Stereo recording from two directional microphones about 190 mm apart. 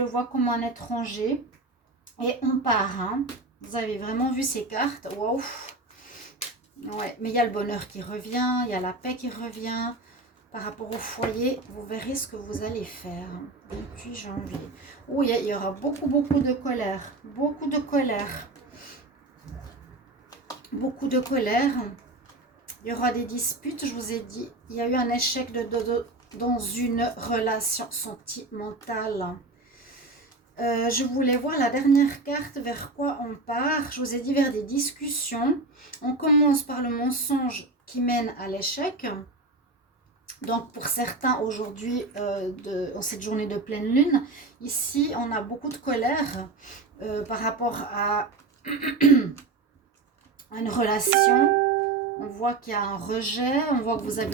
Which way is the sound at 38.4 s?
50° left (ahead or behind).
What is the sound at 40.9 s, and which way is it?
Speech, 45° left (ahead or behind).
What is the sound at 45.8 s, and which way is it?
Speech, 45° left (ahead or behind).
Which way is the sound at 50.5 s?
45° left (ahead or behind).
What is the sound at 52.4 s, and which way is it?
Speech, 45° left (ahead or behind).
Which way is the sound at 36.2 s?
50° left (ahead or behind).